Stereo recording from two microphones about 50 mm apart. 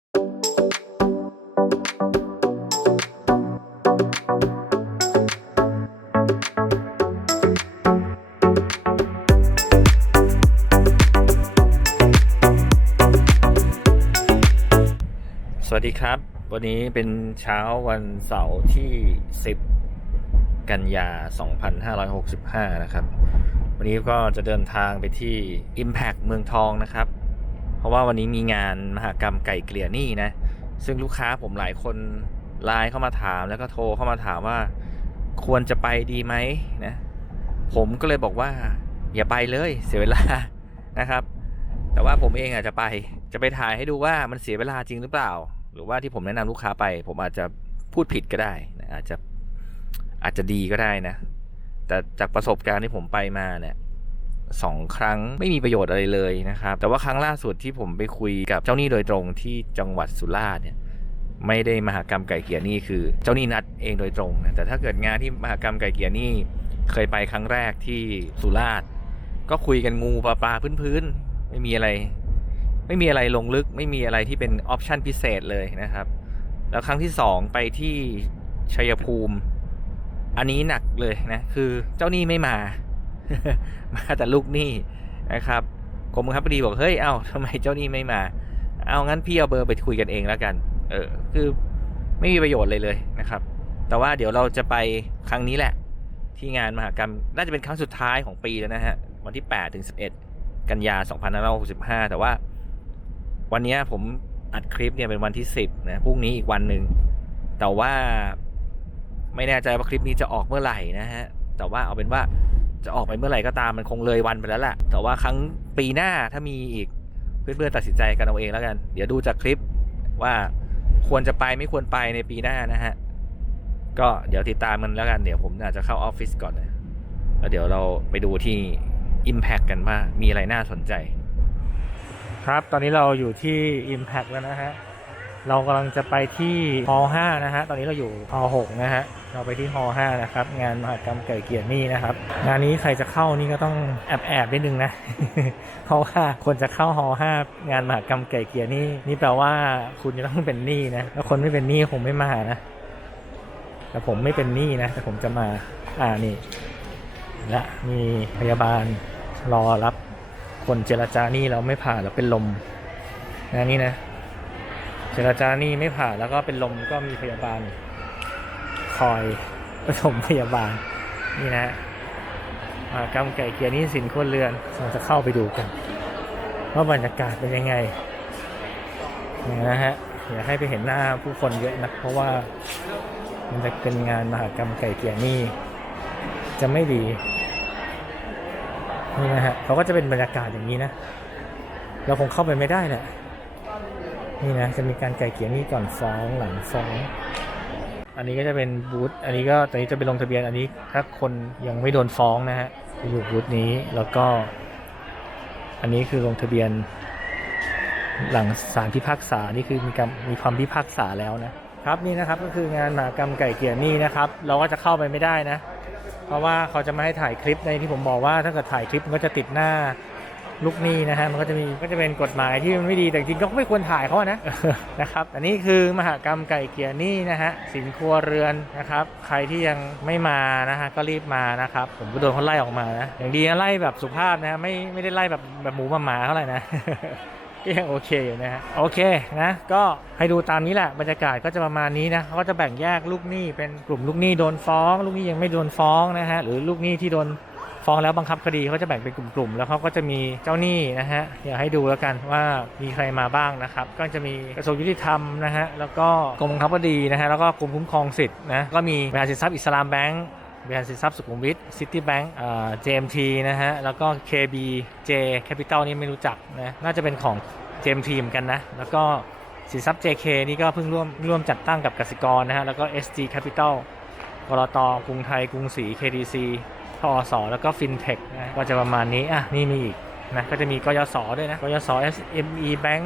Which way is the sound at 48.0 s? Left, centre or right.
Centre.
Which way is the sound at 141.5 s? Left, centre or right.
Left.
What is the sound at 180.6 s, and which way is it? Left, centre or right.
A man's voice, left.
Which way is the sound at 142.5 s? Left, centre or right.
Left.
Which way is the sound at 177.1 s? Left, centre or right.
Left.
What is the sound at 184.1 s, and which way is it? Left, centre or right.
A man's voice, left.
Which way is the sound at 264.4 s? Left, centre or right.
Left.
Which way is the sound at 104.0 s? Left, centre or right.
Left.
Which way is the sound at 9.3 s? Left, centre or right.
Centre.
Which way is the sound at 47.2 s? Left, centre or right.
Left.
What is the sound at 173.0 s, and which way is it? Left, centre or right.
Speech, left.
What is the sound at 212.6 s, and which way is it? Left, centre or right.
Speech, left.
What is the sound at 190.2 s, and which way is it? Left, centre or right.
Speech, left.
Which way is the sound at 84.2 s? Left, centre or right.
Left.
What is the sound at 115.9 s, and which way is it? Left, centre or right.
Speech, centre.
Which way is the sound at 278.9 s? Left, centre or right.
Left.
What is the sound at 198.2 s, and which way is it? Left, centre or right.
Speech, left.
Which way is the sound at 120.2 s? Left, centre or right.
Left.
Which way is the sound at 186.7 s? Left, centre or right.
Left.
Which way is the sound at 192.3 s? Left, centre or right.
Left.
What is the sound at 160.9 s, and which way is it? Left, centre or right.
Speech, centre.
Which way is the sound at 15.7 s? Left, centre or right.
Left.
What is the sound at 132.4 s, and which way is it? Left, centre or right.
Speech, left.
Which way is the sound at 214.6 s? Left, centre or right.
Left.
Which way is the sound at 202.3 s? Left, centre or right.
Left.